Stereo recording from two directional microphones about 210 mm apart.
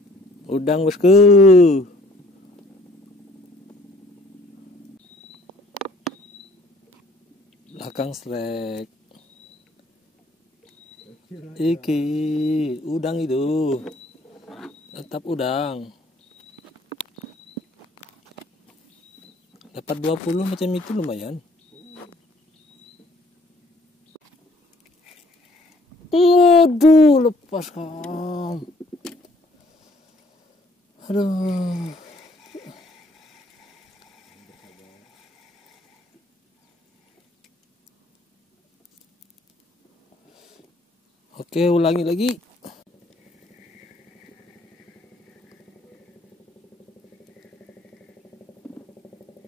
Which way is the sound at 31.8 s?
30° left (ahead or behind).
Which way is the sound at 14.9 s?
25° left (ahead or behind).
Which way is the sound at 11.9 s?
30° left (ahead or behind).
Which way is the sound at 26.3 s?
25° left (ahead or behind).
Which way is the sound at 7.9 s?
30° left (ahead or behind).